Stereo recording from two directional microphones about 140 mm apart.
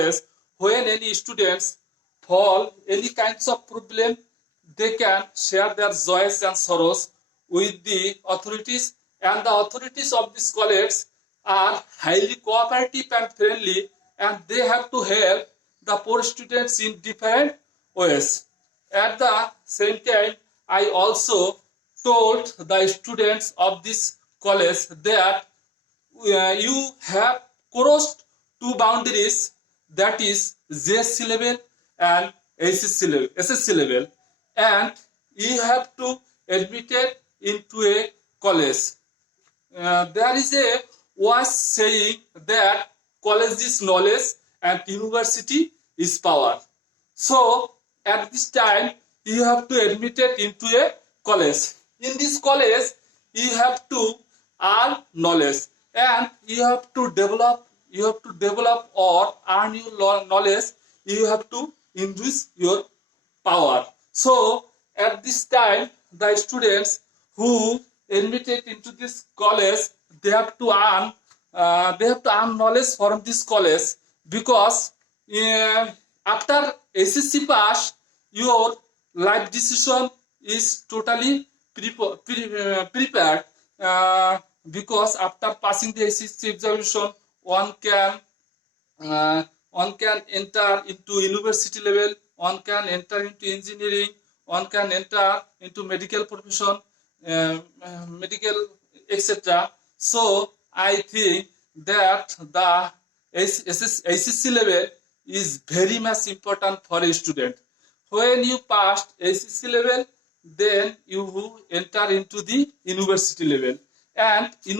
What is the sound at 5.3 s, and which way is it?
Speech, 10° left (ahead or behind).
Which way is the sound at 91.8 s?
20° left (ahead or behind).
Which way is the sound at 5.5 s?
25° left (ahead or behind).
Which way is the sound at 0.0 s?
25° left (ahead or behind).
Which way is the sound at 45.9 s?
25° left (ahead or behind).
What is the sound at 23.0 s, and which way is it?
Speech, 30° left (ahead or behind).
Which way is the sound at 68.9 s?
25° left (ahead or behind).